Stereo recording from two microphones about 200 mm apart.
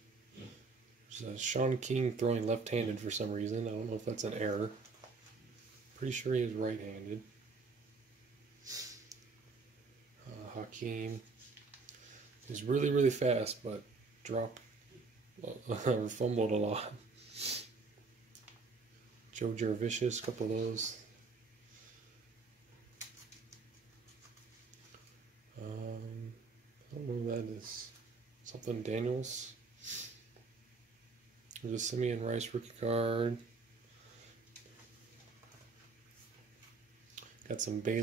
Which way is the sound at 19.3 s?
40° right (ahead or behind).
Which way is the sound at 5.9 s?
40° right (ahead or behind).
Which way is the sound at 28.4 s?
40° right (ahead or behind).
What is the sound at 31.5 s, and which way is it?
Speech, 40° right (ahead or behind).